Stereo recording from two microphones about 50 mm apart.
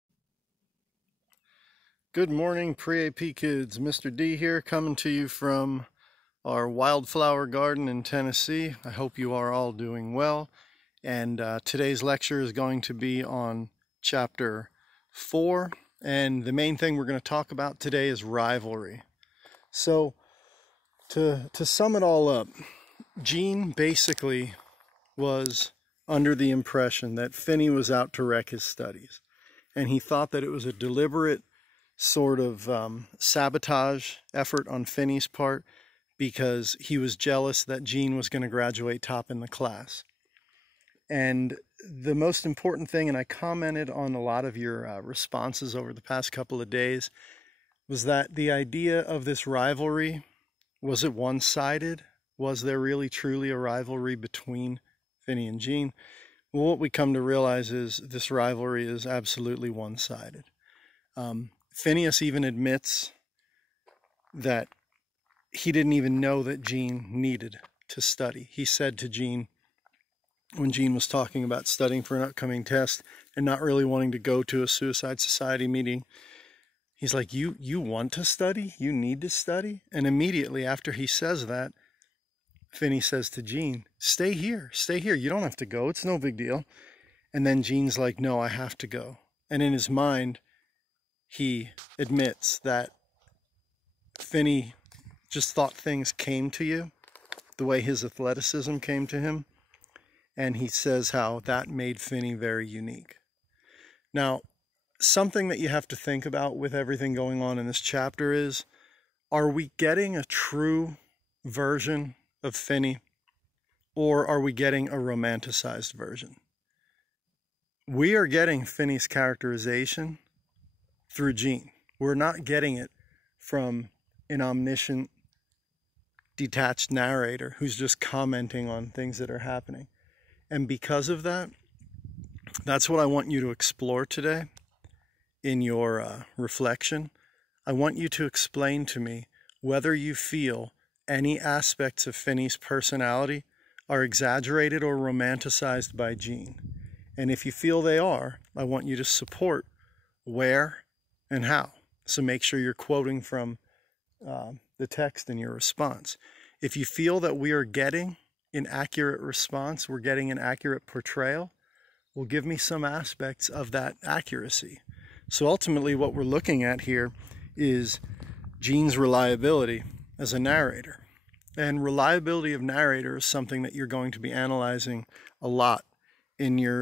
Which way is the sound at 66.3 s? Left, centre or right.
Centre.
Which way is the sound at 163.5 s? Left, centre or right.
Centre.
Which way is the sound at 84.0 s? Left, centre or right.
Centre.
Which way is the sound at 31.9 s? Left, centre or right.
Left.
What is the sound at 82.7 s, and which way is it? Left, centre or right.
Speech, centre.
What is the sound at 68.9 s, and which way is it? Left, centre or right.
Speech, left.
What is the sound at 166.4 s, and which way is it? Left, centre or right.
Speech, centre.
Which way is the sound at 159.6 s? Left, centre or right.
Right.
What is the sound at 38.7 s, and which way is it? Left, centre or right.
Speech, left.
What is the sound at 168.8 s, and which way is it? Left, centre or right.
Speech, centre.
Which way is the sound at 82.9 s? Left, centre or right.
Right.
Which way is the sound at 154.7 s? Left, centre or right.
Left.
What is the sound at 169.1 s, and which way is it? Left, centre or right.
Speech, centre.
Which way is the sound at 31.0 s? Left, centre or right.
Left.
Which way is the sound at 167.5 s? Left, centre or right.
Right.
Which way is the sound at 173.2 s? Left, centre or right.
Centre.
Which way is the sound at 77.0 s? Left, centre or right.
Centre.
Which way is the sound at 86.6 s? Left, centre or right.
Right.